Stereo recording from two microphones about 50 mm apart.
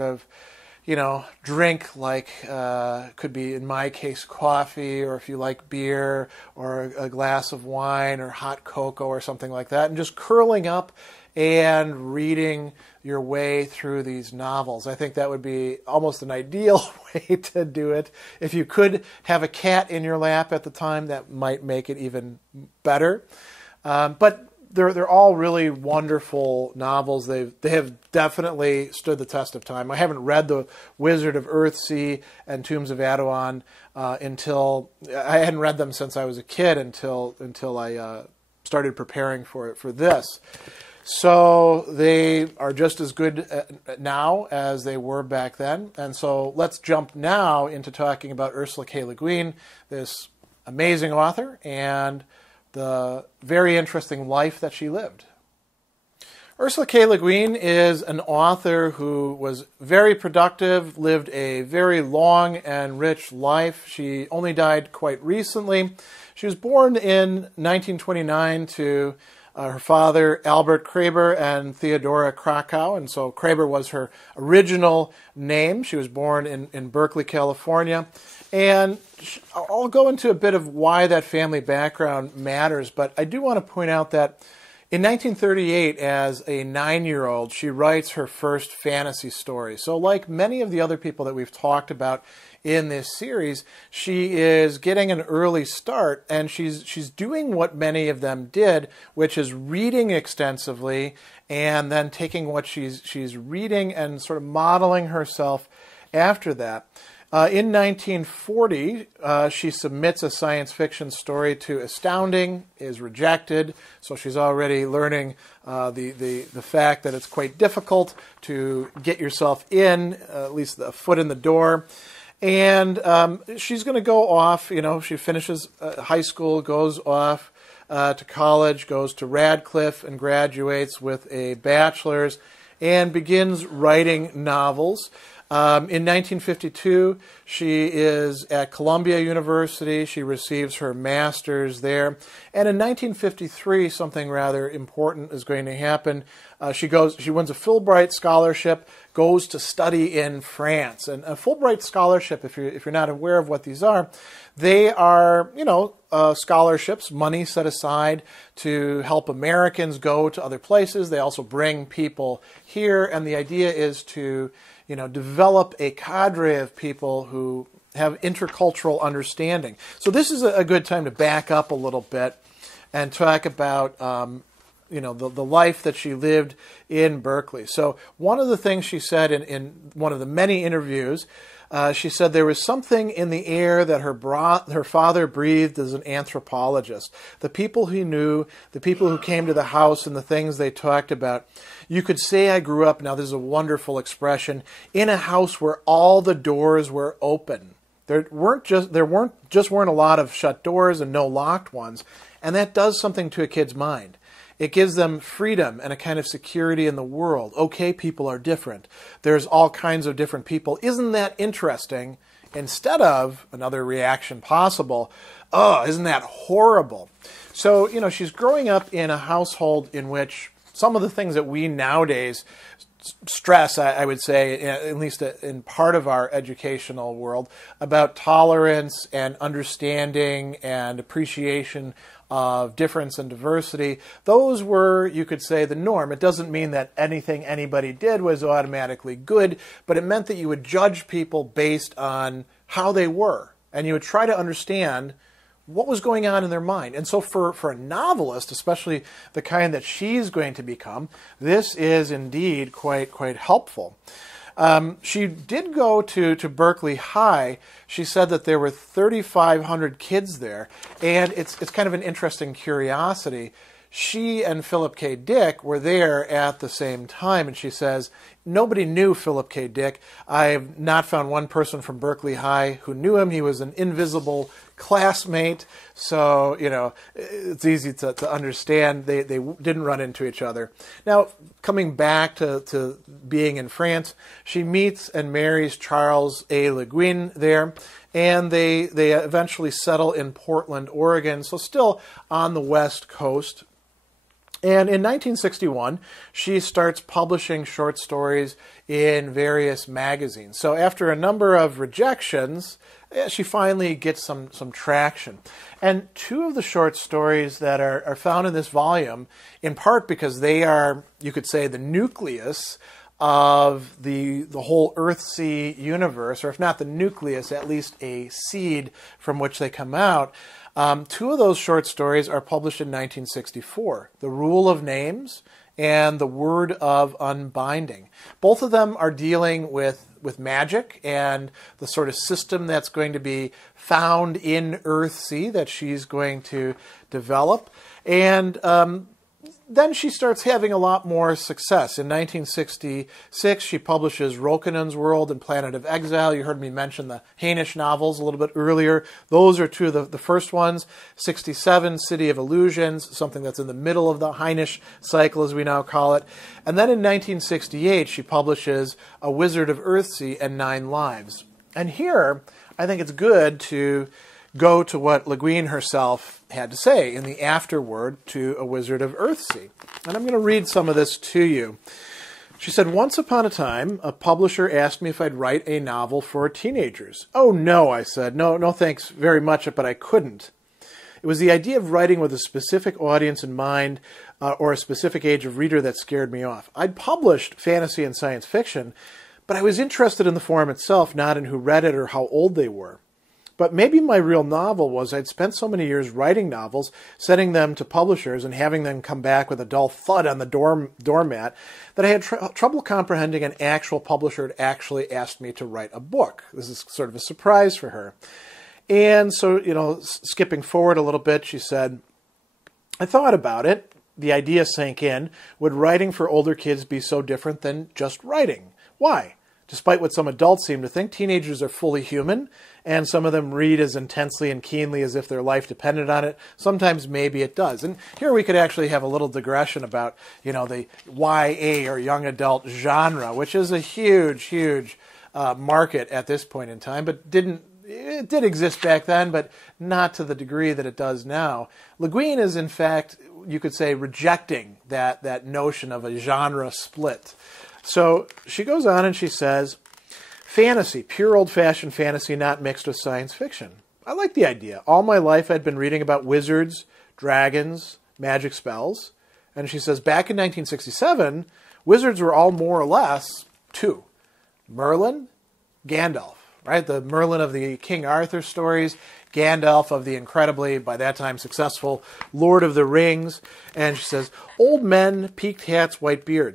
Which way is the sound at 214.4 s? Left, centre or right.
Centre.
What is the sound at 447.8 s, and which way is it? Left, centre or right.
Speech, centre.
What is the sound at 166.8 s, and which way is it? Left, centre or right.
Speech, centre.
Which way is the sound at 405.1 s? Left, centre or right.
Centre.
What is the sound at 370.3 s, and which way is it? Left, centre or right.
Speech, centre.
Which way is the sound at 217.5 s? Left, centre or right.
Centre.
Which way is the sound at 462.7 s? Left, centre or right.
Centre.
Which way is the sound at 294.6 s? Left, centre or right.
Centre.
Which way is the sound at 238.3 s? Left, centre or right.
Centre.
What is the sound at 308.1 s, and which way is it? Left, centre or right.
Speech, centre.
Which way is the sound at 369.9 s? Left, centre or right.
Centre.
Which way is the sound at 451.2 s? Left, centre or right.
Right.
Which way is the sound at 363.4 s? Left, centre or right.
Centre.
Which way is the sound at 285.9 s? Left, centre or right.
Centre.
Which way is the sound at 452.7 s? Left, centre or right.
Centre.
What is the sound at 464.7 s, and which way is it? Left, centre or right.
A man's voice, centre.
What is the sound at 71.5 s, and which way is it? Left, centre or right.
Speech, centre.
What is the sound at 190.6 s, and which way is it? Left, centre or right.
Speech, centre.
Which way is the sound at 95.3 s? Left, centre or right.
Centre.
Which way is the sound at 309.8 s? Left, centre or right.
Centre.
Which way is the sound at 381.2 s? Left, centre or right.
Centre.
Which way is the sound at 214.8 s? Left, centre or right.
Centre.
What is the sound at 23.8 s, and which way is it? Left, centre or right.
Speech, centre.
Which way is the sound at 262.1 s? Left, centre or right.
Centre.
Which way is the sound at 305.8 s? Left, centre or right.
Right.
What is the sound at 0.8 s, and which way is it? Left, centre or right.
Speech, centre.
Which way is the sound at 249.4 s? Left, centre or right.
Centre.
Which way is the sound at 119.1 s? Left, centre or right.
Centre.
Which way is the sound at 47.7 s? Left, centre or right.
Centre.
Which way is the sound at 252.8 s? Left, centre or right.
Centre.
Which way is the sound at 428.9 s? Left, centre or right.
Centre.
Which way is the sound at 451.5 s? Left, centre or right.
Centre.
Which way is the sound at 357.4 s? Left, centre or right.
Centre.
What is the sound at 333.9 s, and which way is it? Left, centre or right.
Speech, centre.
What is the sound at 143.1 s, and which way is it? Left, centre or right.
Speech, centre.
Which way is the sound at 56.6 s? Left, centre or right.
Centre.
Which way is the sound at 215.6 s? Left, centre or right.
Centre.